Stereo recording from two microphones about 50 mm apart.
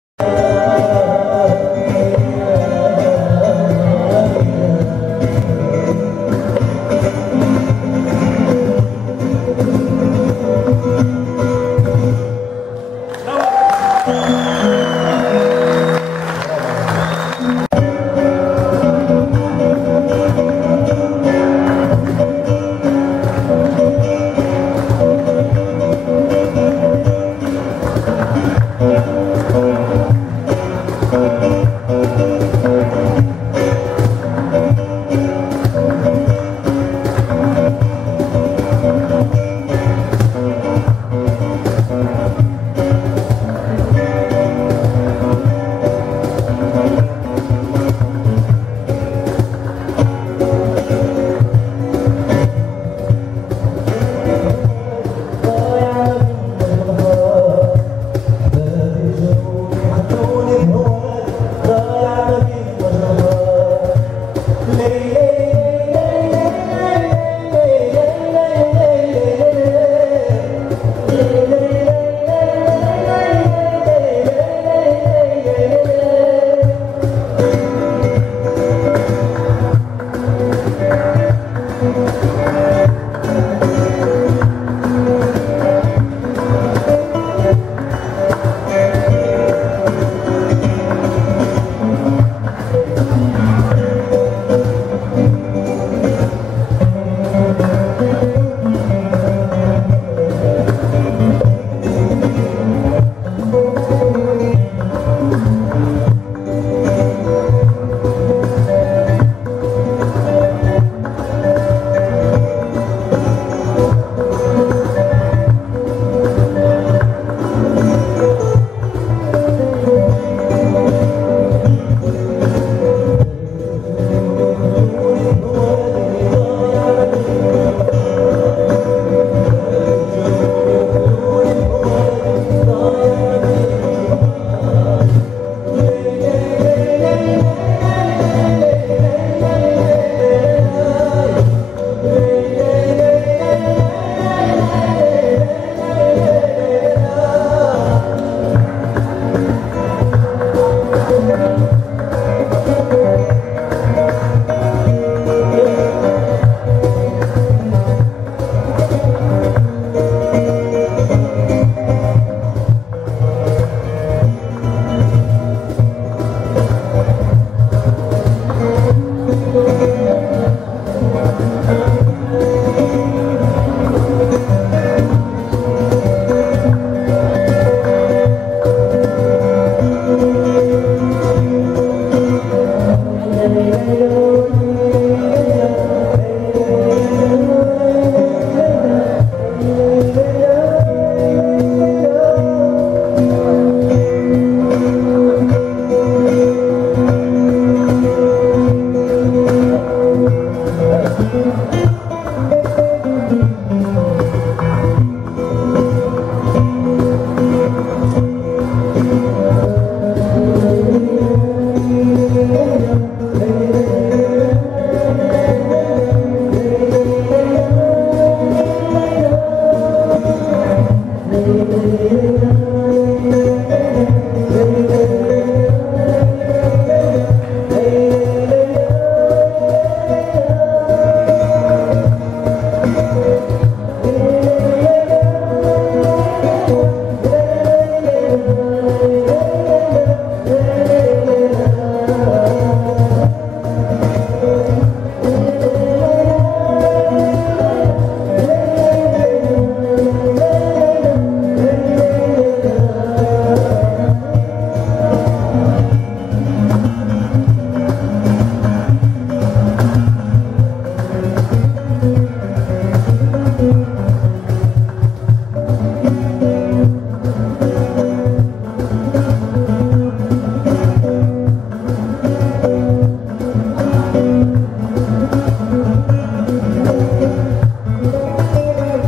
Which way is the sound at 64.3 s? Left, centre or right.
Centre.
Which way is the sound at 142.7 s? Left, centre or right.
Centre.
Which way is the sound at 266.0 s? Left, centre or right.
Centre.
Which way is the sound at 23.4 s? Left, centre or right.
Centre.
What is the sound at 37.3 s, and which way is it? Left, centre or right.
Music, centre.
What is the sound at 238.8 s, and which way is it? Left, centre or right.
Music, centre.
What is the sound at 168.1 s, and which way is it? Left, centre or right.
Music, centre.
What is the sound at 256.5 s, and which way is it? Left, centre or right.
Music, centre.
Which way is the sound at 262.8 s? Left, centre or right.
Centre.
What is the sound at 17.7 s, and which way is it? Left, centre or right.
Music, centre.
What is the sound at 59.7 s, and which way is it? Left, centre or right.
Music, centre.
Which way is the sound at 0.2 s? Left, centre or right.
Centre.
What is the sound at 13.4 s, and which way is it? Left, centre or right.
Applause, centre.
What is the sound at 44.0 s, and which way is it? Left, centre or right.
Music, centre.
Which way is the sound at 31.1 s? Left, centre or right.
Centre.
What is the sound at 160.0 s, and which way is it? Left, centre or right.
Music, centre.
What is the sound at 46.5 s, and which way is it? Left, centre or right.
Music, centre.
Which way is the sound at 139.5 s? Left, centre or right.
Centre.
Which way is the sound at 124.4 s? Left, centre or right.
Centre.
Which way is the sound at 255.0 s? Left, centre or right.
Centre.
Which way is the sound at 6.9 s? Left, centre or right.
Centre.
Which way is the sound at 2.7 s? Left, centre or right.
Centre.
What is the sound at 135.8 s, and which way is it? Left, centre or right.
Music, centre.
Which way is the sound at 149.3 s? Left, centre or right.
Centre.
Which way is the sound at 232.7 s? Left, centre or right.
Centre.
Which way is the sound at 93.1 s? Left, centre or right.
Centre.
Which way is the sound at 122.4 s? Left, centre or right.
Centre.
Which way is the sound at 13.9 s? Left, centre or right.
Centre.